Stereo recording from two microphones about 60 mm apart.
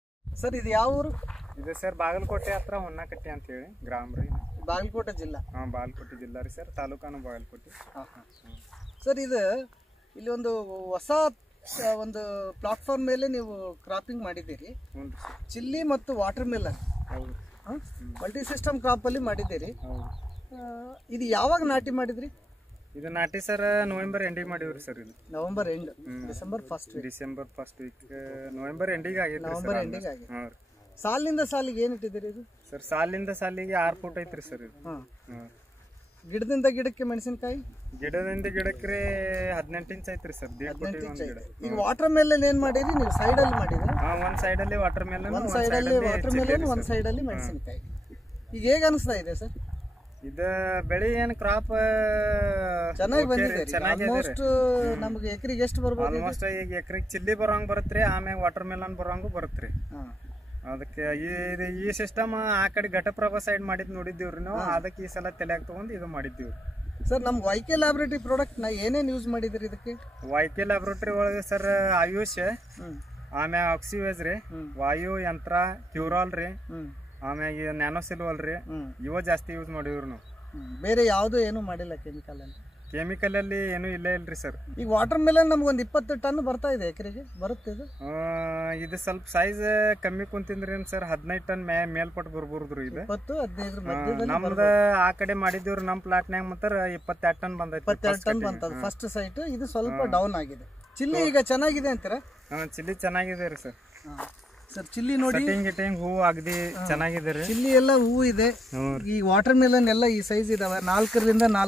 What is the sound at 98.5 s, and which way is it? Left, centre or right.
Speech, left.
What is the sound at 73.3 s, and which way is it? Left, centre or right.
Speech, right.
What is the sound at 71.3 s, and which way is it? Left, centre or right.
Speech, right.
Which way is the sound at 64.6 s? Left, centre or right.
Right.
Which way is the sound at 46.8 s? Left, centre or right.
Left.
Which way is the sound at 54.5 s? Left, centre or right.
Left.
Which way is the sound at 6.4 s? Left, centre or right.
Right.